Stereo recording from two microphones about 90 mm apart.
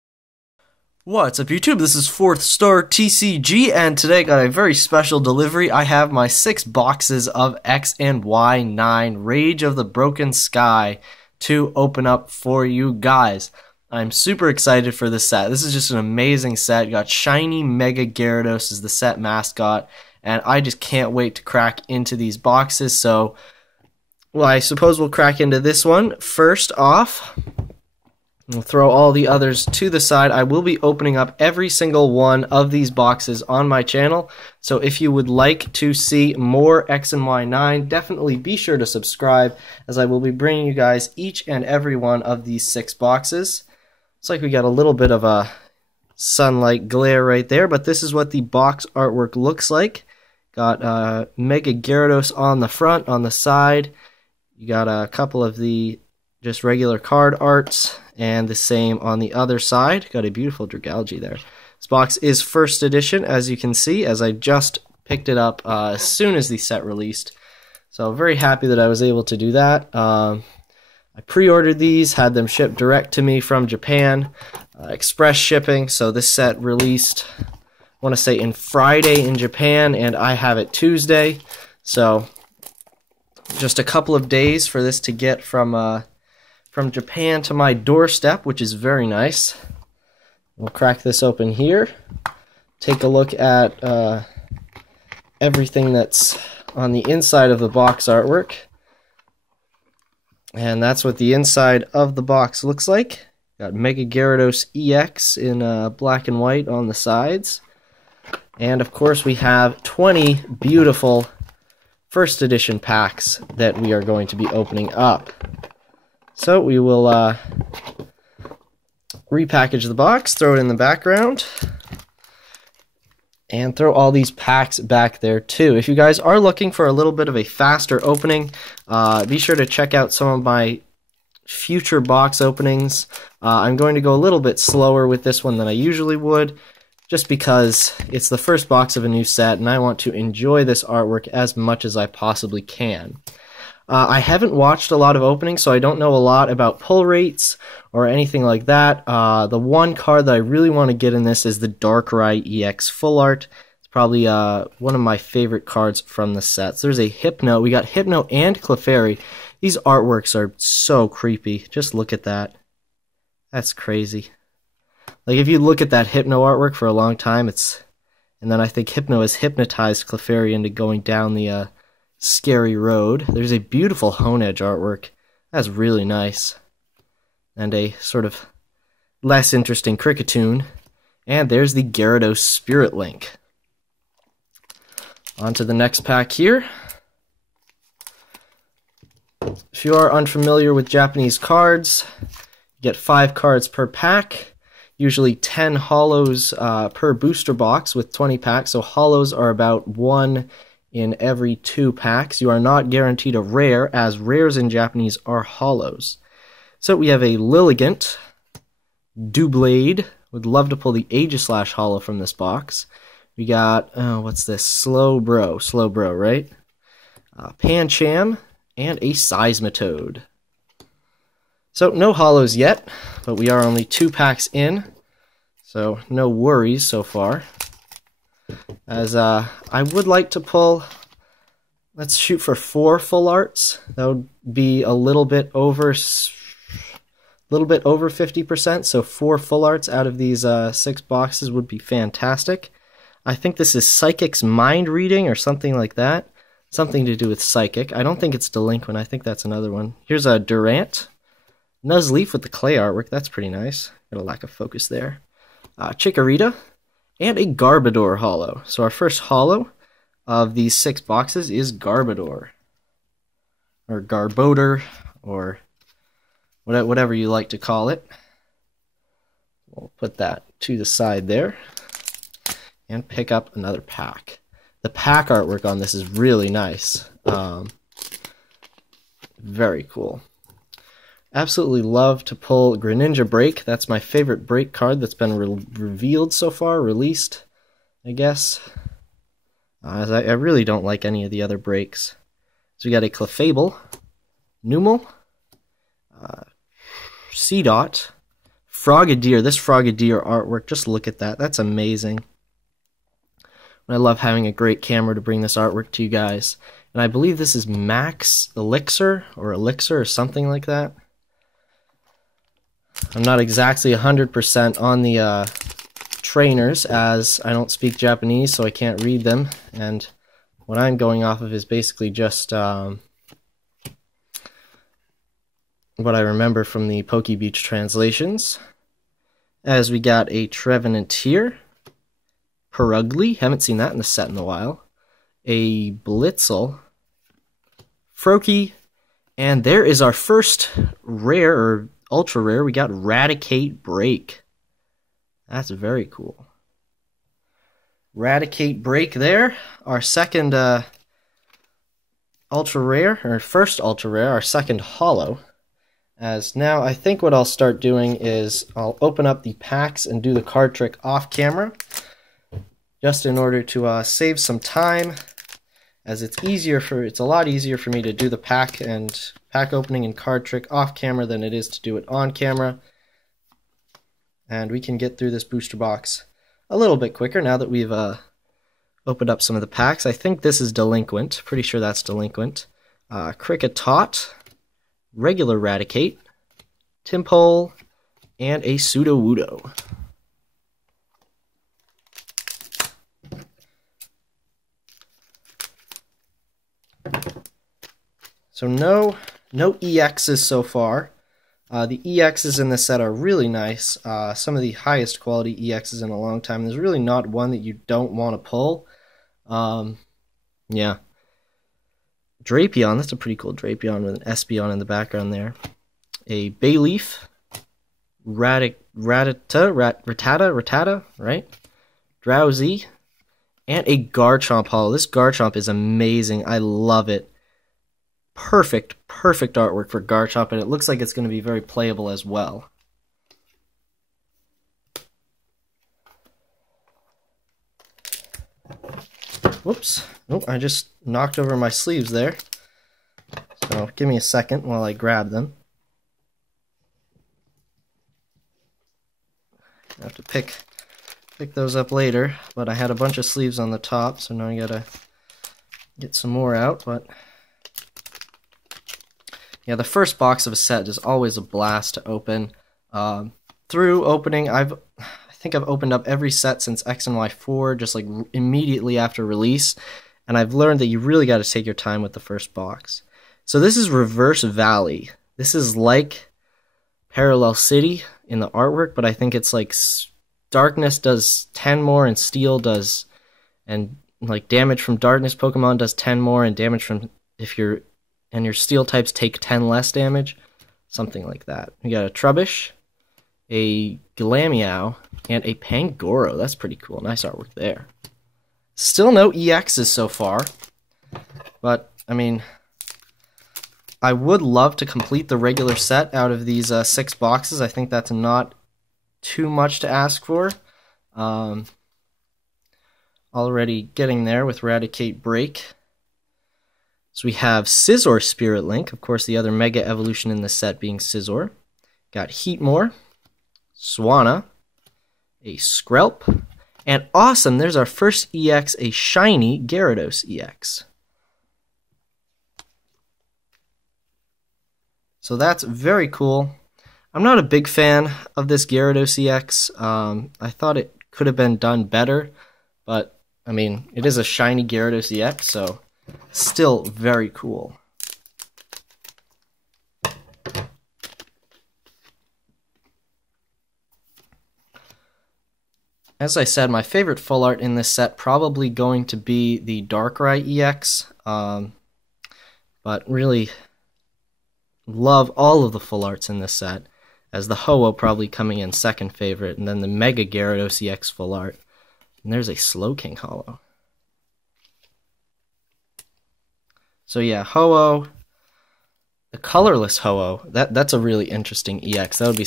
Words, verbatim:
What's up YouTube, this is fourth Star T C G, and today I got a very special delivery. I have my six boxes of X and Y nine Rage of the Broken Sky to open up for you guys. I'm super excited for this set. This is just an amazing set. You got shiny Mega Gyarados as the set mascot, and I just can't wait to crack into these boxes. So, well, I suppose we'll crack into this one. First off, we'll throw all the others to the side. I will be opening up every single one of these boxes on my channel. So if you would like to see more X and Y nine, definitely be sure to subscribe, as I will be bringing you guys each and every one of these six boxes. Looks like we got a little bit of a sunlight glare right there, but this is what the box artwork looks like. Got uh, Mega Gyarados on the front, on the side. You got a couple of the just regular card arts, and the same on the other side. Got a beautiful Dragalge there. This box is first edition, as you can see, as I just picked it up uh, as soon as the set released. So very happy that I was able to do that. Um, I pre-ordered these, had them shipped direct to me from Japan, uh, express shipping. So this set released, I want to say, in Friday in Japan, and I have it Tuesday. So just a couple of days for this to get from uh, from Japan to my doorstep, which is very nice. We'll crack this open here. Take a look at uh, everything that's on the inside of the box artwork. And that's what the inside of the box looks like. Got Mega Gyarados E X in uh, black and white on the sides. And of course we have twenty beautiful first edition packs that we are going to be opening up. So we will uh, repackage the box, throw it in the background, and throw all these packs back there too. If you guys are looking for a little bit of a faster opening, uh, be sure to check out some of my future box openings. Uh, I'm going to go a little bit slower with this one than I usually would, just because it's the first box of a new set, and I want to enjoy this artwork as much as I possibly can. Uh, I haven't watched a lot of openings, so I don't know a lot about pull rates or anything like that. Uh, the one card that I really want to get in this is the Darkrai E X Full Art. It's probably uh, one of my favorite cards from the set. So there's a Hypno. We got Hypno and Clefairy. These artworks are so creepy. Just look at that. That's crazy. Like, if you look at that Hypno artwork for a long time, it's... And then I think Hypno has hypnotized Clefairy into going down the uh, scary road. There's a beautiful Honedge artwork. That's really nice. And a sort of less interesting Kricketune. And there's the Gyarados Spirit Link. On to the next pack here. If you are unfamiliar with Japanese cards, you get five cards per pack. Usually ten holos uh, per booster box with twenty packs, so holos are about one in every two packs. You are not guaranteed a rare, as rares in Japanese are holos. So we have a Lilligant, Doublade. Would love to pull the Aegislash holo from this box. We got, oh, what's this? Slowbro, Slowbro, right? Uh, Pancham, and a Seismitoad. So, no holos yet, but we are only two packs in, so no worries so far. As uh, I would like to pull, let's shoot for four full arts. That would be a little bit over, a little bit over fifty percent, so four full arts out of these uh, six boxes would be fantastic. I think this is Psychic's Mind Reading or something like that. Something to do with Psychic. I don't think it's Delinquent, I think that's another one. Here's a Durant. Nuzleaf with the clay artwork, that's pretty nice. Got a lack of focus there. Uh, Chikorita, and a Garbodor holo. So our first holo of these six boxes is Garbodor. Or Garbodor, or whatever you like to call it. We'll put that to the side there. And pick up another pack. The pack artwork on this is really nice. Um, very cool. Absolutely love to pull Greninja Break. That's my favorite break card that's been re revealed so far, released, I guess. Uh, I, I really don't like any of the other breaks. So we got a Clefable, Numel, uh, Seedot, Frogadier. This Frogadier artwork, just look at that. That's amazing. I love having a great camera to bring this artwork to you guys. And I believe this is Max Elixir or Elixir or something like that. I'm not exactly one hundred percent on the uh, trainers, as I don't speak Japanese, so I can't read them. And what I'm going off of is basically just um, what I remember from the PokeBeach translations. As we got a Trevenant here. Purugly, haven't seen that in the set in a while. A Blitzel, Froakie, and there is our first rare or ultra rare. We got Raticate Break. That's very cool. Raticate Break there. Our second uh, ultra rare, or first ultra rare, our second holo. As now I think what I'll start doing is I'll open up the packs and do the card trick off camera. Just in order to uh, save some time, as it's easier for it's a lot easier for me to do the pack and pack opening and card trick off camera than it is to do it on camera. And we can get through this booster box a little bit quicker now that we've uh, opened up some of the packs. I think this is Delinquent. Pretty sure that's Delinquent. Uh, Kricketot, regular Raticate, Tympole, and a Sudowoodo. So no, no E Xs so far. Uh, the E Xs in this set are really nice. Uh, some of the highest quality E Xs in a long time. There's really not one that you don't want to pull. Um, yeah. Drapion, that's a pretty cool Drapion with an Espeon in the background there. A Bayleaf. Ratic, Rattata, Rat, Rattata, Rattata, right? Drowsy. And a Garchomp holo. This Garchomp is amazing. I love it. Perfect, perfect artwork for Garchomp, and it looks like it's going to be very playable as well. Whoops. Oh, I just knocked over my sleeves there. So give me a second while I grab them. I have to pick pick those up later, but I had a bunch of sleeves on the top, so now I gotta get some more out, but yeah, the first box of a set is always a blast to open. Um, through opening, I've, I think I've opened up every set since X and Y four, just like immediately after release, and I've learned that you really got to take your time with the first box. So this is Reverse Valley. This is like Parallel City in the artwork, but I think it's like Darkness does ten more and Steel does, and like damage from Darkness Pokemon does ten more, and damage from, if you're and your Steel types take ten less damage, something like that. We got a Trubbish, a Glameow, and a Pangoro. That's pretty cool. Nice artwork there. Still no E Xs so far, but I mean, I would love to complete the regular set out of these uh, six boxes. I think that's not too much to ask for. Um, already getting there with Raticate Break. So we have Scizor Spirit Link, of course the other Mega Evolution in the set being Scizor. Got Heatmore, Swanna, a Skrelp, and awesome, there's our first E X, a shiny Gyarados E X. So that's very cool. I'm not a big fan of this Gyarados E X. Um, I thought it could have been done better, but I mean, it is a shiny Gyarados E X, so still very cool. As I said, my favorite full art in this set probably going to be the Darkrai E X, um, but really love all of the full arts in this set, as the Ho-Oh probably coming in second favorite, and then the Mega Gyarados E X full art. And there's a Slowking holo. So yeah, Ho-Oh, the colorless Ho-Oh, that, that's a really interesting E X. That would be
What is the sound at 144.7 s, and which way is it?
Speech, 25° left (ahead or behind).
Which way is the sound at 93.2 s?
45° left (ahead or behind).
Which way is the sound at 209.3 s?
25° left (ahead or behind).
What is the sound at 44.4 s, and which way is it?
Speech, 25° left (ahead or behind).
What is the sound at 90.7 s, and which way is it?
Speech, 40° left (ahead or behind).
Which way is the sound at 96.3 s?
25° left (ahead or behind).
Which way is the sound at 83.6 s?
5° left (ahead or behind).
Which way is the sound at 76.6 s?
20° left (ahead or behind).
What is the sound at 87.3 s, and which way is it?
Speech, 5° left (ahead or behind).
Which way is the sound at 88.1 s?
10° left (ahead or behind).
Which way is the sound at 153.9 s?
25° left (ahead or behind).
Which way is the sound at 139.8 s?
25° left (ahead or behind).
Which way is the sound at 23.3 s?
Centre (ahead or behind).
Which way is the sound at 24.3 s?
Centre (ahead or behind).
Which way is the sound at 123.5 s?
10° right (ahead or behind).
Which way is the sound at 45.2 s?
10° left (ahead or behind).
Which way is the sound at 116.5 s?
25° left (ahead or behind).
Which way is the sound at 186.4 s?
15° left (ahead or behind).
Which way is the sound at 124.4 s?
10° left (ahead or behind).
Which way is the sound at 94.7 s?
15° right (ahead or behind).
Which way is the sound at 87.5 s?
25° left (ahead or behind).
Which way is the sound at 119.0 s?
Centre (ahead or behind).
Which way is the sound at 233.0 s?
20° left (ahead or behind).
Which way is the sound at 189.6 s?
25° left (ahead or behind).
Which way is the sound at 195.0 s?
10° left (ahead or behind).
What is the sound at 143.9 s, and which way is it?
Speech, 30° left (ahead or behind).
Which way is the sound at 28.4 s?
30° left (ahead or behind).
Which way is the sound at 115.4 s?
Centre (ahead or behind).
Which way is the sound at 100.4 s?
10° left (ahead or behind).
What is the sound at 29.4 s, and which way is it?
Speech, 10° left (ahead or behind).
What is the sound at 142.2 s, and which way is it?
Speech, centre (ahead or behind).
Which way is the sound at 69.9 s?
50° left (ahead or behind).